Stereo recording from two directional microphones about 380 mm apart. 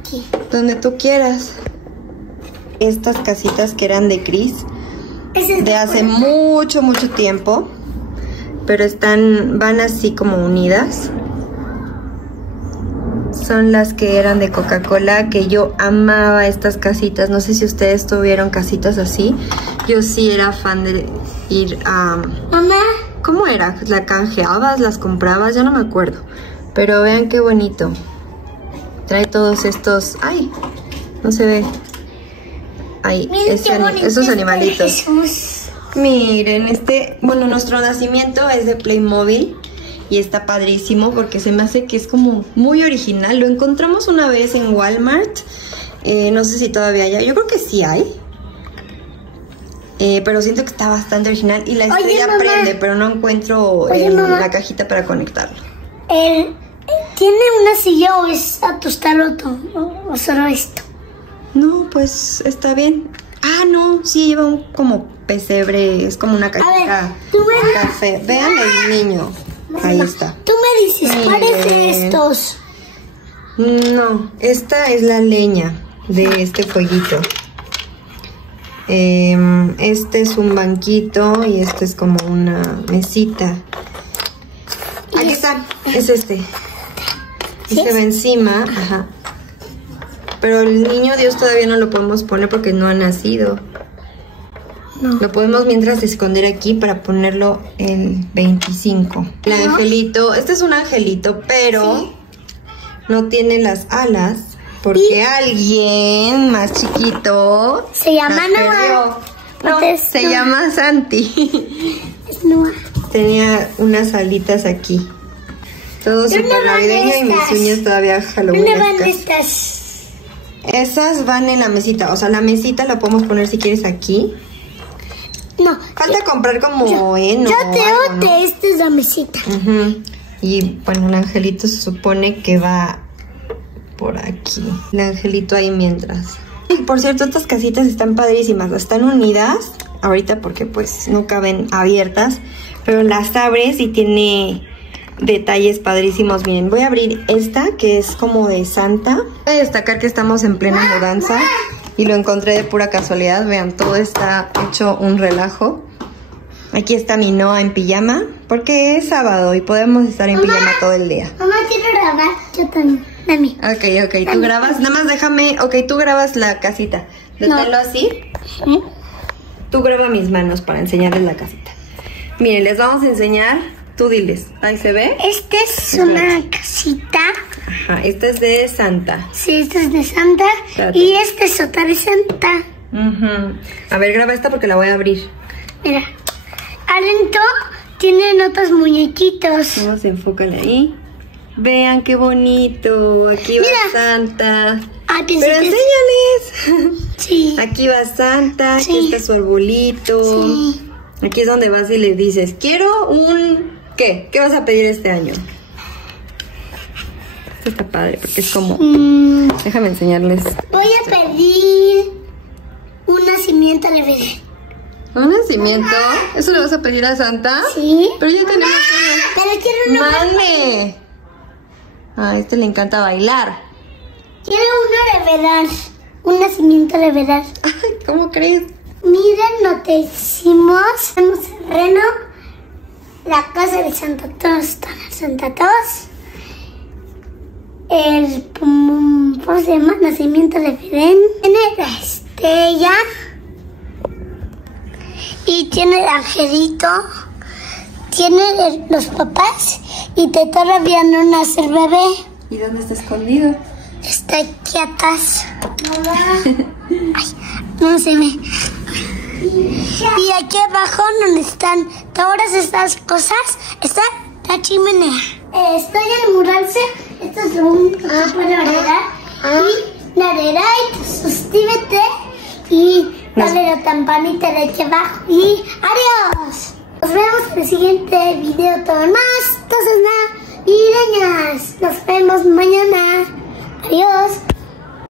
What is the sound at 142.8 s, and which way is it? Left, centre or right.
Speech, centre.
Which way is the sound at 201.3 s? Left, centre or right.
Right.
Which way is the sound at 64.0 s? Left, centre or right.
Centre.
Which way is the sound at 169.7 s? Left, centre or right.
Right.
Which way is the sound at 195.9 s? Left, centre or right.
Centre.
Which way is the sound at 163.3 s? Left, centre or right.
Centre.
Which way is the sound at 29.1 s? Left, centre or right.
Centre.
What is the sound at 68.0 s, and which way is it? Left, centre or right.
A woman's voice, centre.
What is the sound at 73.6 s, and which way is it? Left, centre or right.
Speech, right.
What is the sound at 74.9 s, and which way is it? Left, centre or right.
Speech, centre.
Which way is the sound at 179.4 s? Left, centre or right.
Centre.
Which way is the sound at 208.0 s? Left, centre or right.
Right.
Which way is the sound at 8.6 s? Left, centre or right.
Centre.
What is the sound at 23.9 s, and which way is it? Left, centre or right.
Speech, centre.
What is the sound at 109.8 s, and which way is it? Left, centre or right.
Speech, centre.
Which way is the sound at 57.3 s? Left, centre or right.
Centre.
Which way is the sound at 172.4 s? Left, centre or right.
Right.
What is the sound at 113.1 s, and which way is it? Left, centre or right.
Speech, centre.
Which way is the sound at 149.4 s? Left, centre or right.
Centre.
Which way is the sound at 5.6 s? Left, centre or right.
Centre.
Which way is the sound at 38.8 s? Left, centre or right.
Centre.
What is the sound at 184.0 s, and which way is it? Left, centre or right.
Speech, right.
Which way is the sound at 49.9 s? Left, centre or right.
Centre.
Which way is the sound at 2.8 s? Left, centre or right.
Centre.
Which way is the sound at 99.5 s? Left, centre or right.
Centre.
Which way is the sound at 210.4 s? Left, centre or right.
Centre.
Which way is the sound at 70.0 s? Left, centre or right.
Centre.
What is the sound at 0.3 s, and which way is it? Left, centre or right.
A woman's voice, centre.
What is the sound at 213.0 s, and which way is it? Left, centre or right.
Child singing, left.